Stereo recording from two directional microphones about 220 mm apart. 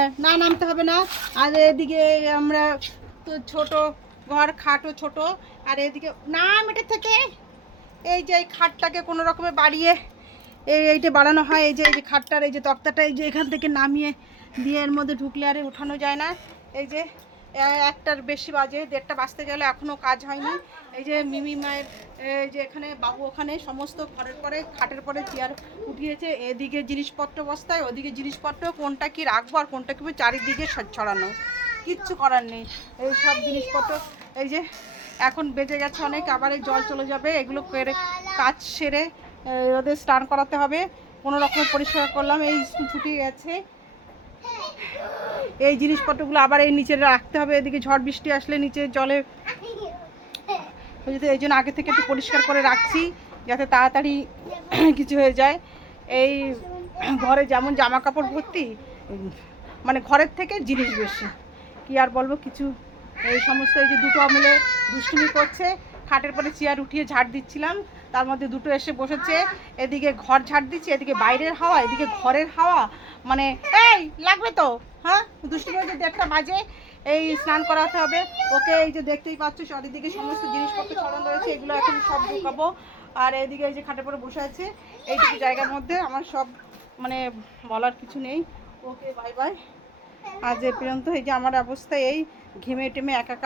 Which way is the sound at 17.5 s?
25° right (ahead or behind).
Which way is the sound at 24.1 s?
40° right (ahead or behind).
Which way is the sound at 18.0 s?
5° right (ahead or behind).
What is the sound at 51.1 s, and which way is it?
A woman's voice, 5° right (ahead or behind).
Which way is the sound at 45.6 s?
10° right (ahead or behind).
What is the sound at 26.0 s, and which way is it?
A woman's voice, 30° right (ahead or behind).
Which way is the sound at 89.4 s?
20° right (ahead or behind).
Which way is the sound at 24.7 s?
15° right (ahead or behind).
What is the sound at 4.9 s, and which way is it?
A woman's voice, 25° right (ahead or behind).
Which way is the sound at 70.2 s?
Centre (ahead or behind).